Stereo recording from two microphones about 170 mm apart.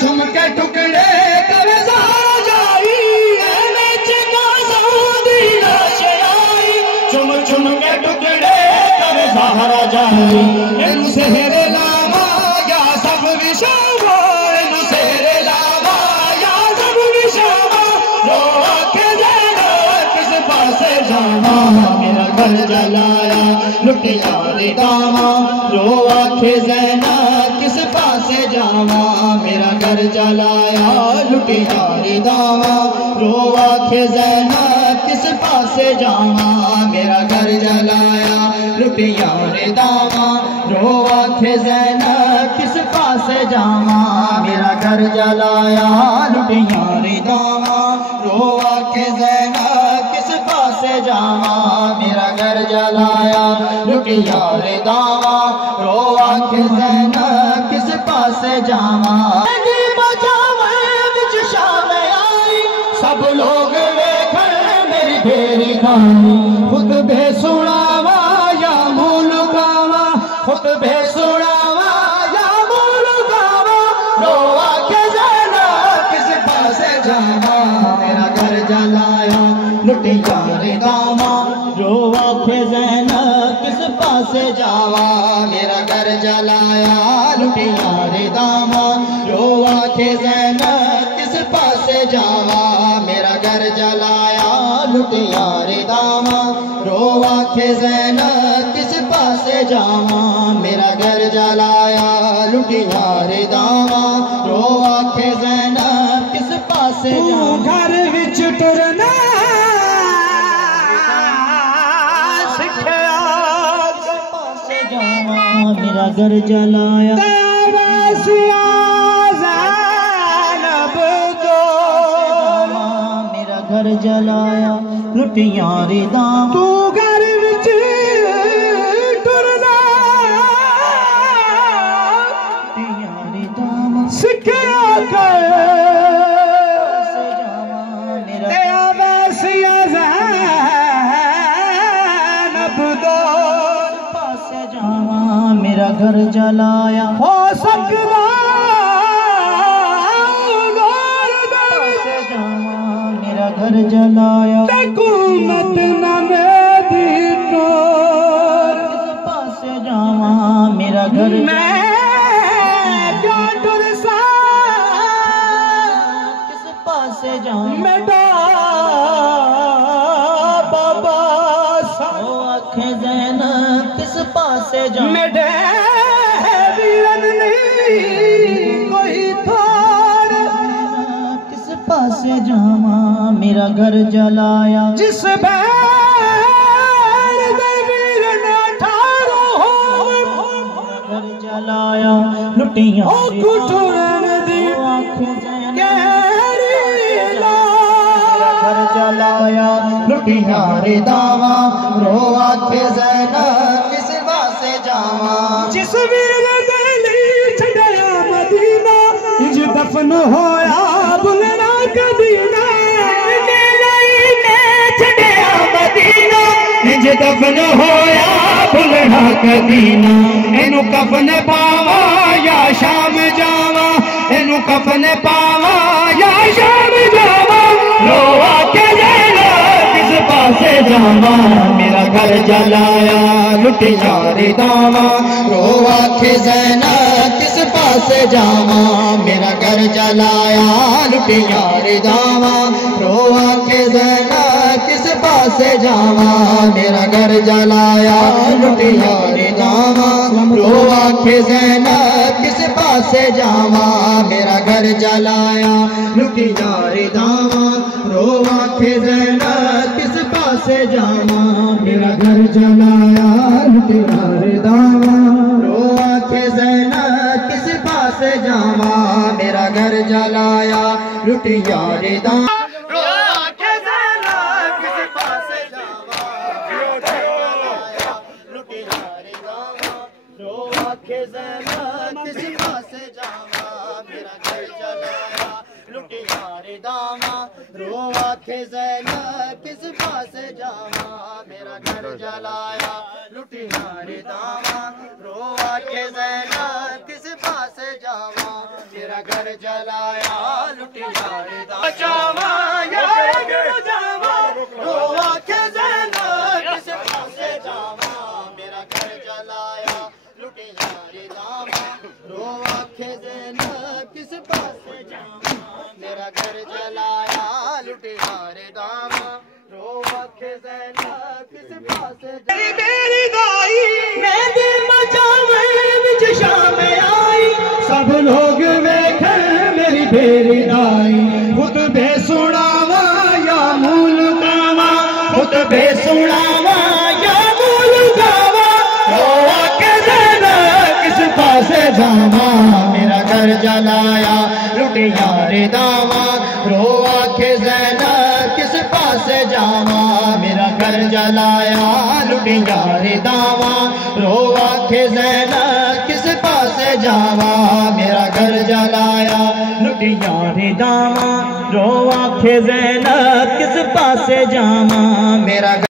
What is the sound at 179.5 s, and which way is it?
Music, 55° right (ahead or behind).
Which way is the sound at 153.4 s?
30° right (ahead or behind).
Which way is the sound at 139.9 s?
90° right.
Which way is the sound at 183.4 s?
30° right (ahead or behind).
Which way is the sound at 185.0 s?
30° right (ahead or behind).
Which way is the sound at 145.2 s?
35° right (ahead or behind).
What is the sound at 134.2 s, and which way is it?
Music, 25° right (ahead or behind).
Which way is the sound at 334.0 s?
10° right (ahead or behind).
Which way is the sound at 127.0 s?
30° right (ahead or behind).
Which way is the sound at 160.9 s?
35° right (ahead or behind).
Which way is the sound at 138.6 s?
40° right (ahead or behind).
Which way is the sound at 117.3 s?
35° right (ahead or behind).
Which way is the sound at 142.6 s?
35° right (ahead or behind).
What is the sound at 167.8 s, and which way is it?
Music, 35° right (ahead or behind).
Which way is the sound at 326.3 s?
45° right (ahead or behind).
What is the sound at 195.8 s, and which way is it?
Music, 35° right (ahead or behind).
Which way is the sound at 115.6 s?
35° right (ahead or behind).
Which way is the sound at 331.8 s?
30° right (ahead or behind).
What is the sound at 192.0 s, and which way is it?
Music, 30° right (ahead or behind).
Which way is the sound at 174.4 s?
35° right (ahead or behind).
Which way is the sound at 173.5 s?
35° right (ahead or behind).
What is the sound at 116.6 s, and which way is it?
Mantra, 60° right (ahead or behind).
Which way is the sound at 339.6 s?
Centre (ahead or behind).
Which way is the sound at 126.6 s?
10° right (ahead or behind).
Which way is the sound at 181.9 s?
40° right (ahead or behind).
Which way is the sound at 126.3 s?
30° right (ahead or behind).